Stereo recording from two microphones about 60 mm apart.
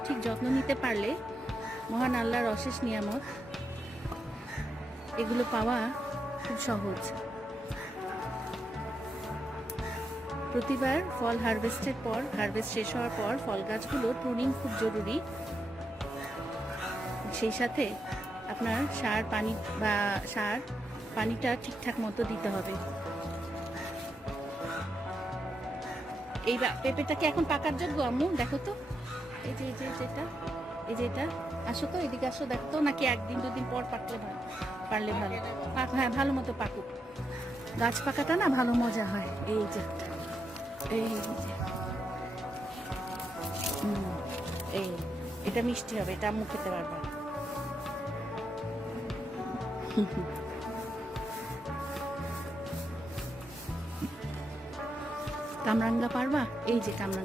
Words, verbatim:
ঠিক যত্ন নিতে পারলে মহান আল্লাহর অশেষ নিয়ামত এগুলো পাওয়া খুব সহজ। প্রতিবার ফল হারভেস্টের পর হারভেস্ট শেষ হওয়ার পর ফল গাছগুলো প্রুনিং খুব জরুরি। সেই সাথে আপনার সার পানি বা সার পানিটা ঠিকঠাক মতো দিতে হবে। এই পেঁপেটা কি এখন পাকার যোগ্য আম্মু? দেখো তো, এই যে এই যে যেটা এই যে এটা, আসো তো এদিকে আসো, দেখো তো, নাকি একদিন দুদিন পর পাকলে ভালো পারলে ভালো পাক? হ্যাঁ, ভালো মতো পাকুক। গাছ পাকাটা না ভালো মজা হয়। এই যে এই যে হুম এই এটা মিষ্টি হবে, এটা আম্মু খেতে পারবে। কামরাঙ্গা পারবা? এই যে কামরাঙ্গা।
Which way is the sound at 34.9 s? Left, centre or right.
Centre.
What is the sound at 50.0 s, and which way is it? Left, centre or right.
Speech, left.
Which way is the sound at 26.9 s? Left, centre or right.
Centre.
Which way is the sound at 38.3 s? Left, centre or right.
Left.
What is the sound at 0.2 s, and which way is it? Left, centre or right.
Speech, centre.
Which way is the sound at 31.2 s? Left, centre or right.
Centre.